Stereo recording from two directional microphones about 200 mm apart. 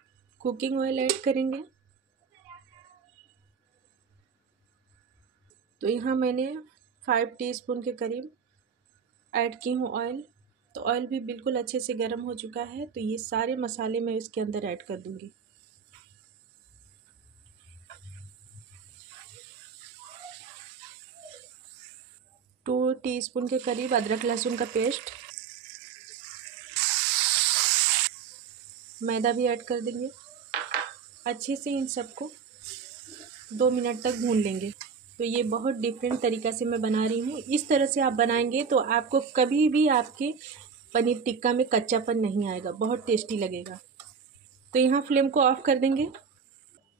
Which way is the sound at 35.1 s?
40° right (ahead or behind).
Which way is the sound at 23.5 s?
40° right (ahead or behind).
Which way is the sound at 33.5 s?
40° right (ahead or behind).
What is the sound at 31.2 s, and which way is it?
Speech, 45° right (ahead or behind).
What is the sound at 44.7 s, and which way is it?
Speech, 40° right (ahead or behind).